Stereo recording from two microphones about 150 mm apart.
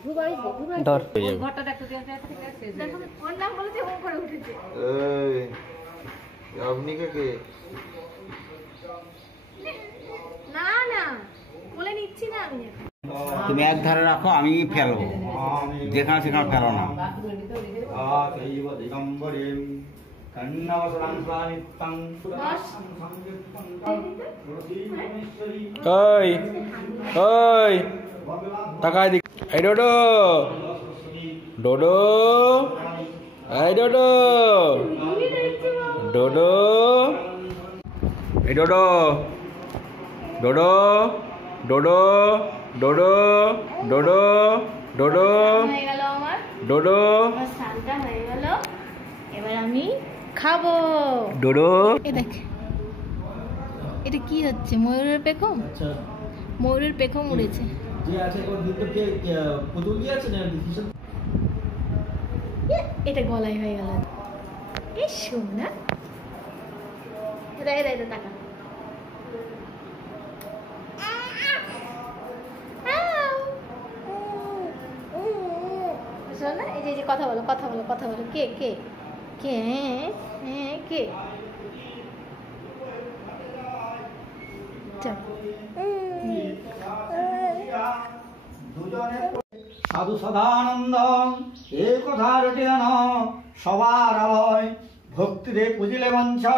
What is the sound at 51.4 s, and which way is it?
Speech, 15° left (ahead or behind).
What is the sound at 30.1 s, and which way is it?
A man's voice, 30° left (ahead or behind).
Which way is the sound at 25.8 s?
Centre (ahead or behind).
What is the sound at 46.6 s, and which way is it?
Speech, 30° left (ahead or behind).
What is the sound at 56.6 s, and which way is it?
A woman's voice, 90° left.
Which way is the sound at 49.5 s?
35° right (ahead or behind).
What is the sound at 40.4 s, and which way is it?
Speech, 25° left (ahead or behind).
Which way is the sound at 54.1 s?
90° left.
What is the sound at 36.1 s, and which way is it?
A man's voice, 30° left (ahead or behind).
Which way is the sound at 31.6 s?
35° left (ahead or behind).